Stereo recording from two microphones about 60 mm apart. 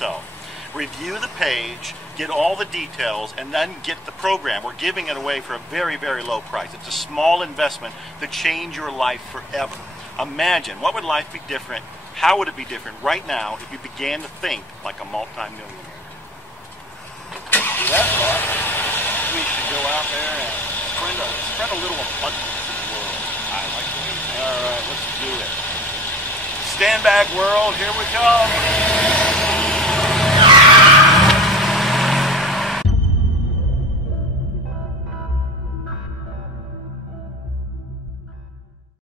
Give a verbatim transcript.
So, review the page, get all the details, and then get the program. We're giving it away for a very, very low price. It's a small investment to change your life forever. Imagine, what would life be different? How would it be different right now if you began to think like a multi-millionaire? That's right. We should go out there and spread a, spread a little abundance in the world. I like the way you think. All right, let's do it. Stand back, world. Here we come.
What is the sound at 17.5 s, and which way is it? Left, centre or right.
Vehicle, left.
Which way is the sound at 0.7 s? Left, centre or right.
Centre.